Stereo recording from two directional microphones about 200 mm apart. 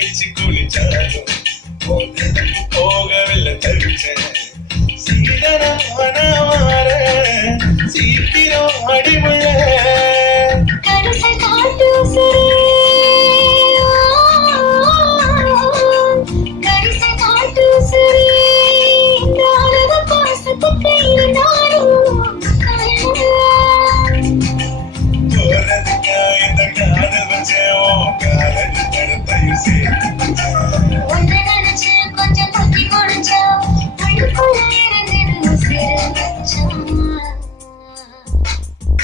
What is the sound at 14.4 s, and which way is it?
Yodeling, 25° left (ahead or behind).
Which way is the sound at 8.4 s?
20° left (ahead or behind).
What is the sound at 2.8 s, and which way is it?
Music, 20° left (ahead or behind).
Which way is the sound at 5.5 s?
20° left (ahead or behind).